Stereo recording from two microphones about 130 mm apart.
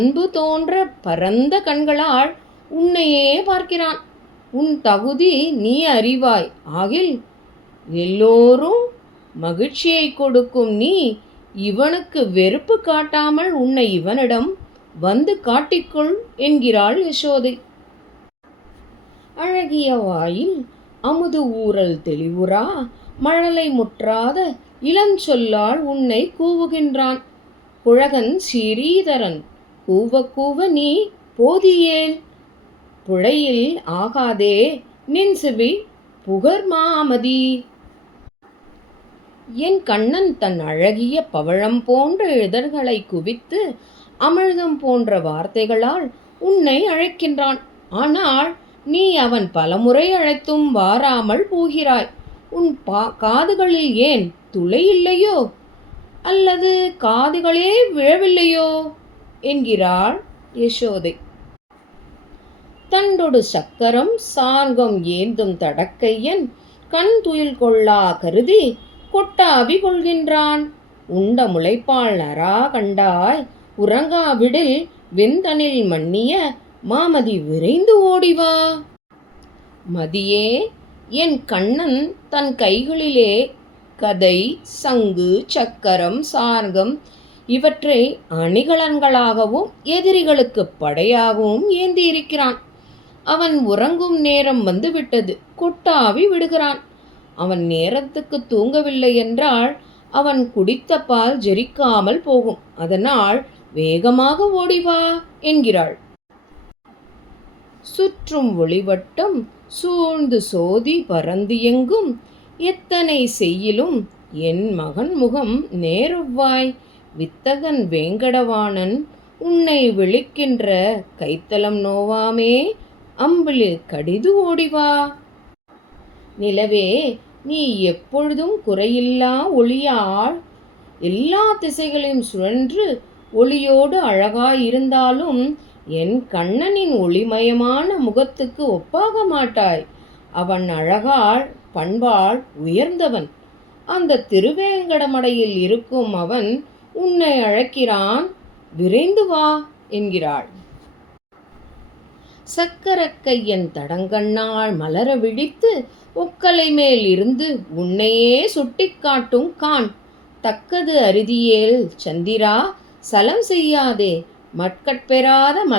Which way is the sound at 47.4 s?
45° left (ahead or behind).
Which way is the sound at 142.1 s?
55° left (ahead or behind).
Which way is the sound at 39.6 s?
45° left (ahead or behind).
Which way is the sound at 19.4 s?
50° left (ahead or behind).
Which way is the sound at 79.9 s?
45° left (ahead or behind).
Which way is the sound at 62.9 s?
50° left (ahead or behind).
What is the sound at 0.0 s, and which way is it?
A woman's voice, 40° left (ahead or behind).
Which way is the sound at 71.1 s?
50° left (ahead or behind).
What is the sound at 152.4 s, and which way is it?
A woman's voice, 40° left (ahead or behind).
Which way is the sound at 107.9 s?
45° left (ahead or behind).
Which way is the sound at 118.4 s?
45° left (ahead or behind).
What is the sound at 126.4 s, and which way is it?
A woman's voice, 55° left (ahead or behind).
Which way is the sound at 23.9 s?
50° left (ahead or behind).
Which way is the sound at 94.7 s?
45° left (ahead or behind).